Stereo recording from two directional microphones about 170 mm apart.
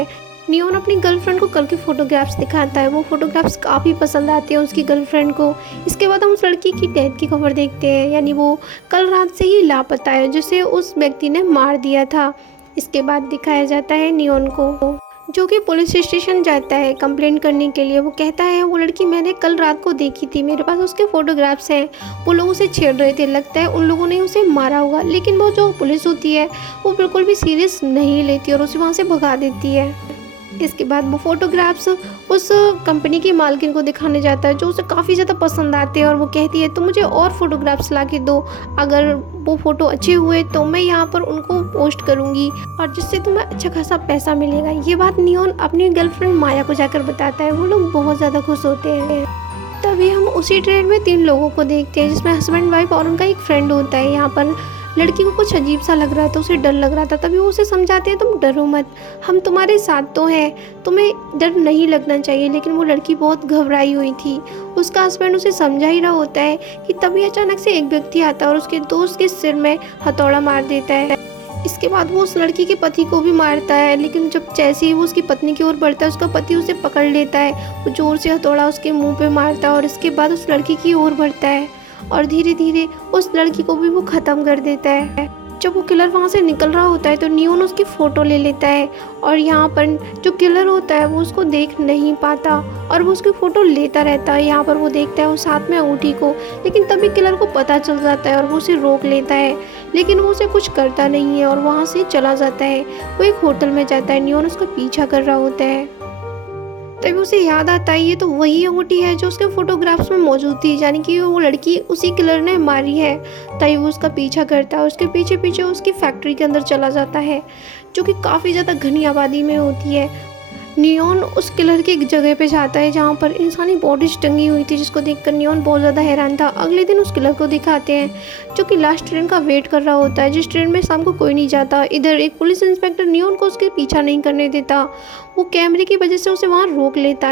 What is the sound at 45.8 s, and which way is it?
Speech, 45° right (ahead or behind).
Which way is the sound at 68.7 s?
50° right (ahead or behind).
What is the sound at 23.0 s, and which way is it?
Speech, 50° right (ahead or behind).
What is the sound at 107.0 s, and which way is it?
Speech, 50° right (ahead or behind).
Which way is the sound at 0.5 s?
55° right (ahead or behind).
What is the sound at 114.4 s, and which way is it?
Speech, 50° right (ahead or behind).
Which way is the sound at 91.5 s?
55° right (ahead or behind).